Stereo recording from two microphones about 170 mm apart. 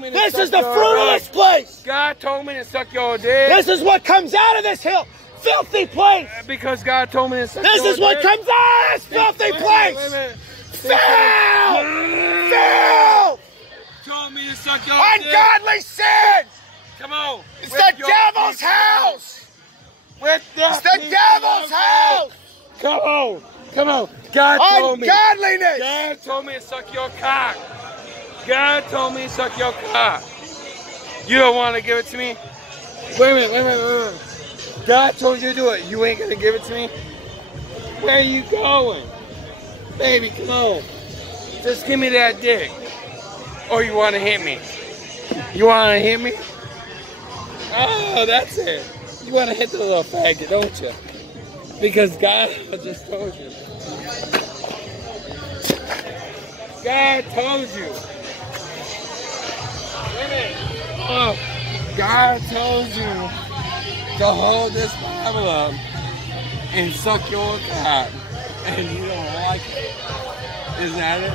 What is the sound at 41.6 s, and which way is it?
Speech, 10° right (ahead or behind).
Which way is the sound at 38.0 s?
30° right (ahead or behind).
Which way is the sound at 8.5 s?
55° right (ahead or behind).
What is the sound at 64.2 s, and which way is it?
Speech, 30° right (ahead or behind).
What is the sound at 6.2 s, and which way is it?
Speech, 5° right (ahead or behind).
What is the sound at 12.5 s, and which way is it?
Speech, 50° right (ahead or behind).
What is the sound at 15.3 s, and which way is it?
Speech, 70° right (ahead or behind).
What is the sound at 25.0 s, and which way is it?
Speech, 60° right (ahead or behind).